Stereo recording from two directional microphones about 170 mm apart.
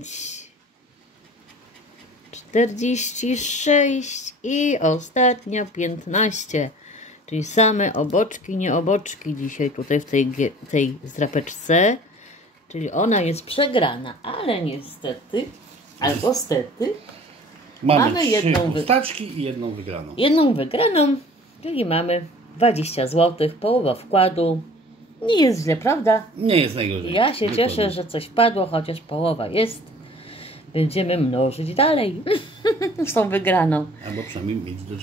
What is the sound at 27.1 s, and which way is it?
Speech, 30° left (ahead or behind).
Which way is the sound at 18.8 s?
35° right (ahead or behind).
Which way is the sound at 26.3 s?
35° right (ahead or behind).